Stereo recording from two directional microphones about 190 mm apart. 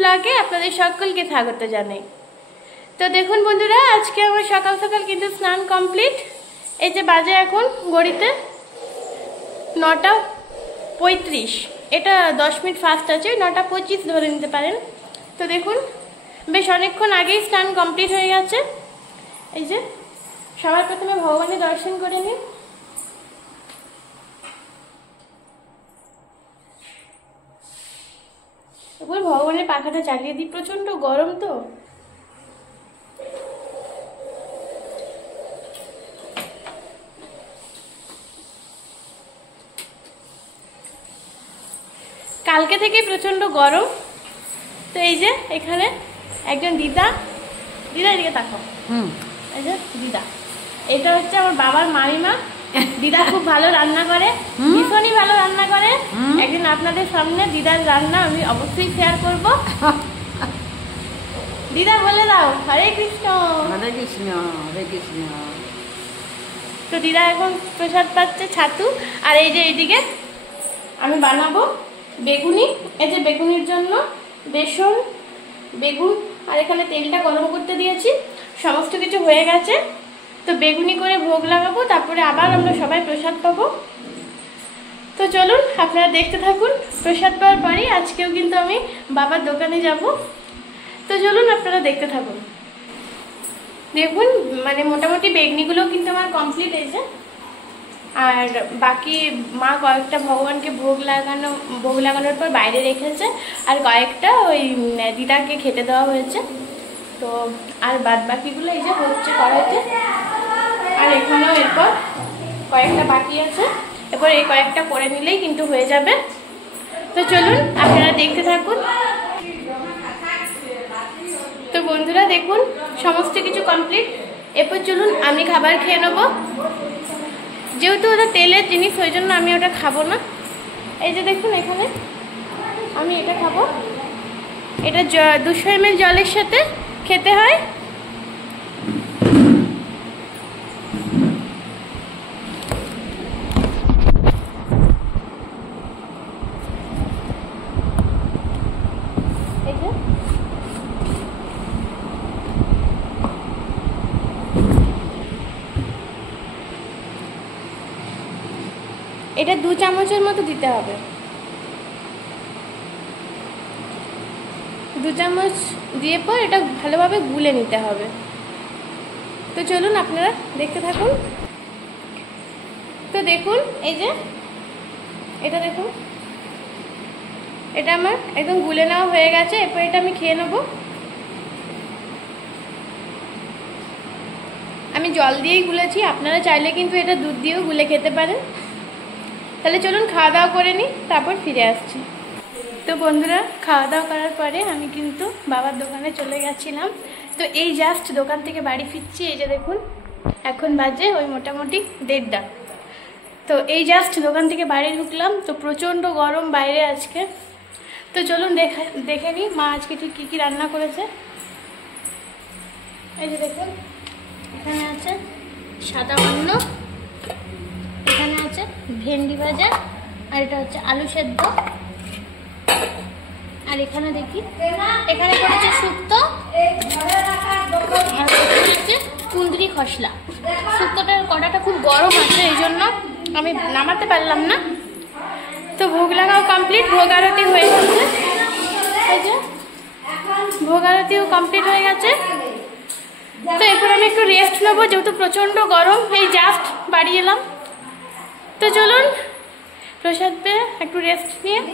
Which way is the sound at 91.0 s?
Centre (ahead or behind).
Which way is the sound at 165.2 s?
5° right (ahead or behind).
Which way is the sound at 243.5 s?
5° left (ahead or behind).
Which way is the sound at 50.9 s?
15° left (ahead or behind).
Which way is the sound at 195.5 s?
Centre (ahead or behind).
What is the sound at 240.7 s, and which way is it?
A woman's voice, 5° left (ahead or behind).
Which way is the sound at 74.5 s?
25° left (ahead or behind).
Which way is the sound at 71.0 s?
20° left (ahead or behind).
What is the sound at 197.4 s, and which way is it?
A woman's voice, centre (ahead or behind).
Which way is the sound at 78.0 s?
5° left (ahead or behind).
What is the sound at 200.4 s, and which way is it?
A woman's voice, 5° left (ahead or behind).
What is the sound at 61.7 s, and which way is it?
A woman's voice, 15° left (ahead or behind).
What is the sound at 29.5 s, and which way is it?
A woman's voice, 10° left (ahead or behind).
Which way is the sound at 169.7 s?
5° right (ahead or behind).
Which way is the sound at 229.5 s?
25° left (ahead or behind).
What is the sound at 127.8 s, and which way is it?
A woman's voice, centre (ahead or behind).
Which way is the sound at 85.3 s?
Centre (ahead or behind).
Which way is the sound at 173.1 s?
10° right (ahead or behind).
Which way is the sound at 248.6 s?
Centre (ahead or behind).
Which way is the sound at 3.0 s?
5° left (ahead or behind).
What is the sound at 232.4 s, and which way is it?
A woman's voice, centre (ahead or behind).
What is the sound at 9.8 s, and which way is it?
A woman's voice, centre (ahead or behind).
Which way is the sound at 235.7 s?
Centre (ahead or behind).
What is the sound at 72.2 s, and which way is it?
A woman's voice, 30° left (ahead or behind).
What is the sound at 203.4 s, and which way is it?
A woman's voice, centre (ahead or behind).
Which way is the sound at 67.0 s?
5° left (ahead or behind).